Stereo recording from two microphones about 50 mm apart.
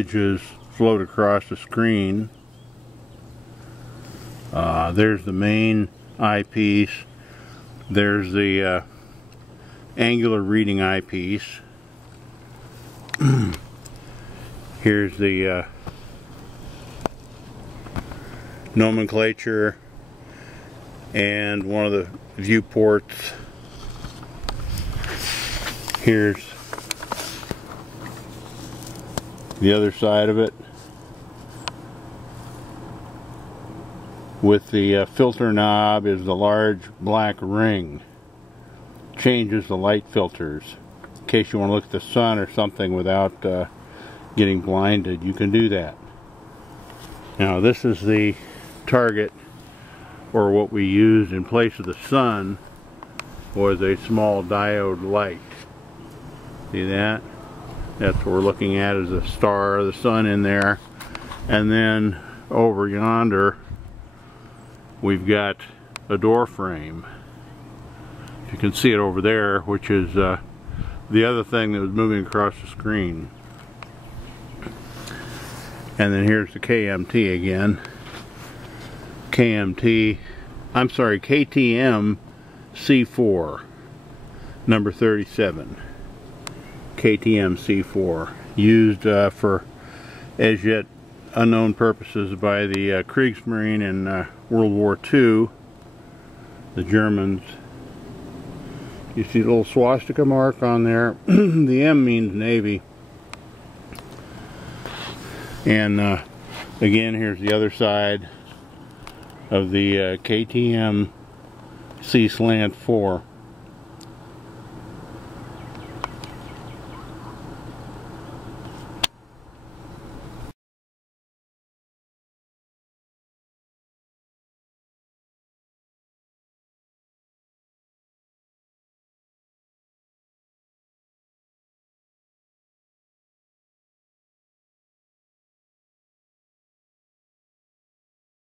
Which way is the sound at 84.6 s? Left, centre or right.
Centre.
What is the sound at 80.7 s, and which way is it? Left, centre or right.
Speech, centre.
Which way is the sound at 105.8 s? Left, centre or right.
Left.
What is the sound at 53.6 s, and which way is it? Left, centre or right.
Speech, centre.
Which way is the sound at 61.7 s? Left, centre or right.
Centre.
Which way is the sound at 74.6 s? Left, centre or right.
Centre.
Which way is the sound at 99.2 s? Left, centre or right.
Right.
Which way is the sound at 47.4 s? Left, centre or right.
Left.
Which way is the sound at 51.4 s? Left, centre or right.
Centre.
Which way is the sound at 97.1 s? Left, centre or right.
Centre.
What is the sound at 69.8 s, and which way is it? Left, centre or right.
Speech, centre.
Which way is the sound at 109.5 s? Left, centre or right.
Left.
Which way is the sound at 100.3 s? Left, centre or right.
Right.